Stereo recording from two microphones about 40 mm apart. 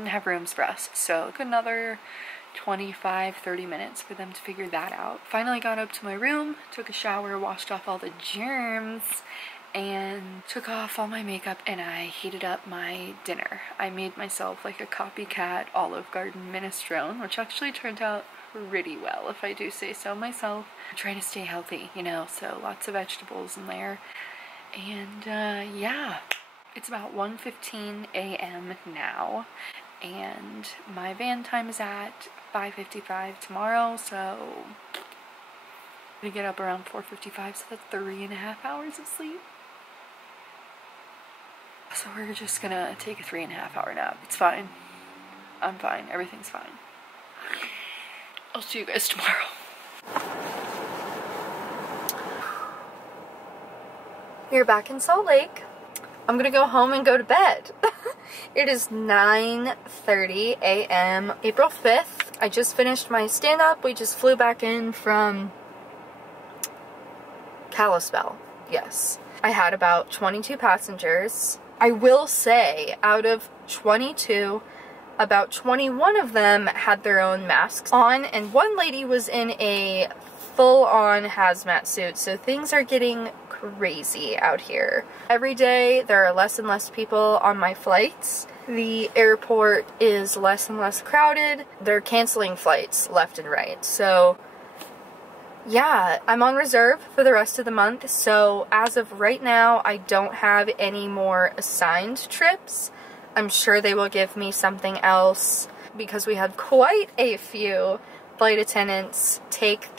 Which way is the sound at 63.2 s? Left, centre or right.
Centre.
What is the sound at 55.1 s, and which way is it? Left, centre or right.
Speech, centre.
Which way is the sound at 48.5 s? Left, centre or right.
Centre.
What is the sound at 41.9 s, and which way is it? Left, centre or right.
Speech, centre.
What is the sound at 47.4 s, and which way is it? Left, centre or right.
Sniff, right.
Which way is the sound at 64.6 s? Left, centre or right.
Right.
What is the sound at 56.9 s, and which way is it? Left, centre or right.
A woman's voice, centre.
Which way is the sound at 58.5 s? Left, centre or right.
Centre.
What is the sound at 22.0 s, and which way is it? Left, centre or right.
Speech, centre.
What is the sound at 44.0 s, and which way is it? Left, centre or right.
Speech, centre.